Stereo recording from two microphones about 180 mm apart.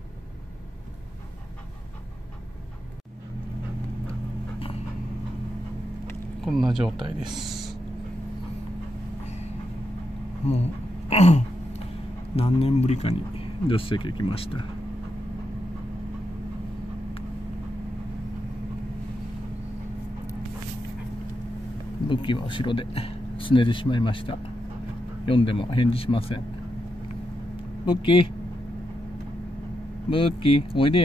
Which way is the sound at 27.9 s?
25° left (ahead or behind).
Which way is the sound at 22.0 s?
30° left (ahead or behind).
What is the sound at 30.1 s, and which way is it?
Speech, 30° left (ahead or behind).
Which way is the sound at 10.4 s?
35° left (ahead or behind).